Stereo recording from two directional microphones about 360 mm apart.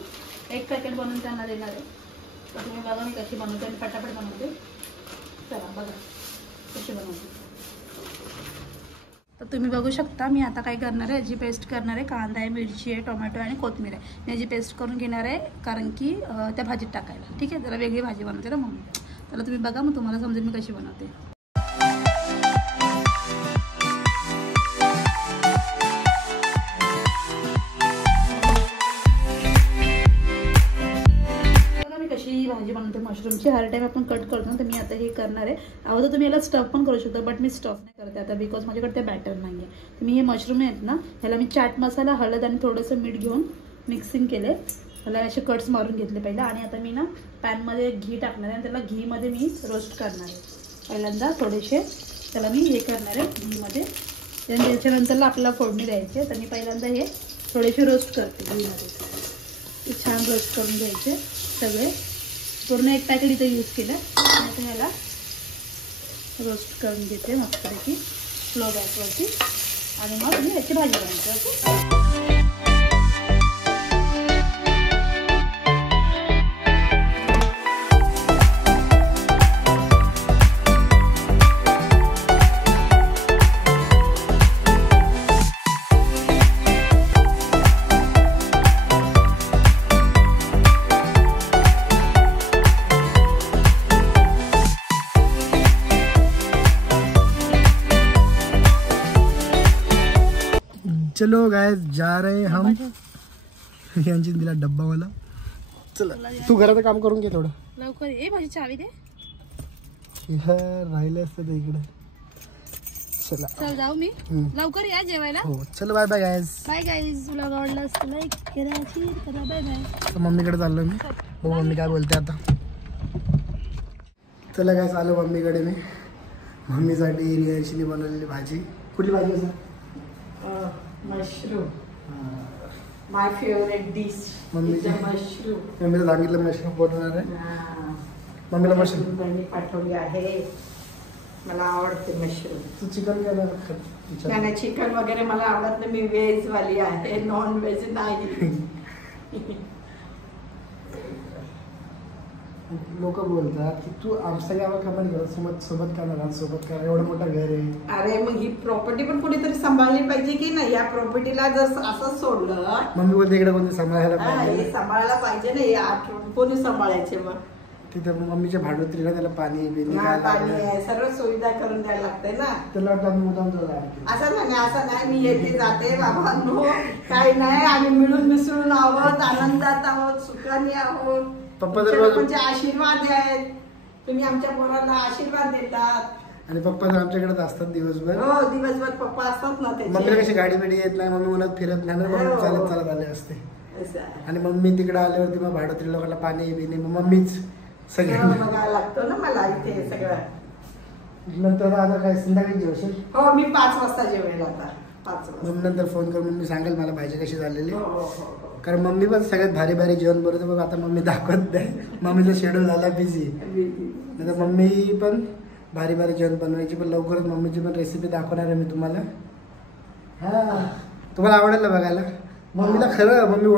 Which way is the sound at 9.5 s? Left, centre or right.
Centre.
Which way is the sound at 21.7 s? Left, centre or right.
Centre.